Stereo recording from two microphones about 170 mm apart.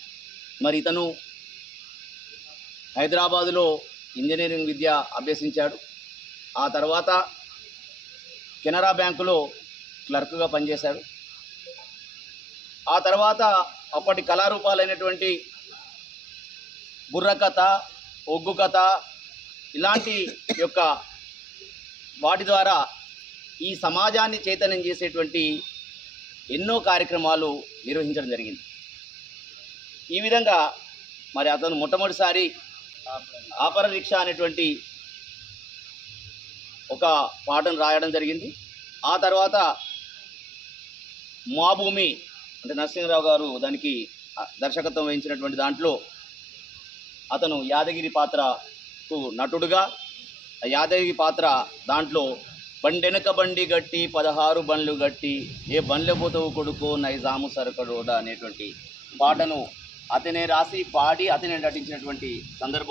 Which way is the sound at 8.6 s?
15° left (ahead or behind).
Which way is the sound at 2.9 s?
15° left (ahead or behind).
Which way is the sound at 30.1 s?
5° left (ahead or behind).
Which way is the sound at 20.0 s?
60° left (ahead or behind).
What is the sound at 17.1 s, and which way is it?
A man's voice, 15° left (ahead or behind).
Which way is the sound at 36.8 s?
15° left (ahead or behind).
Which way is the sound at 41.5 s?
10° left (ahead or behind).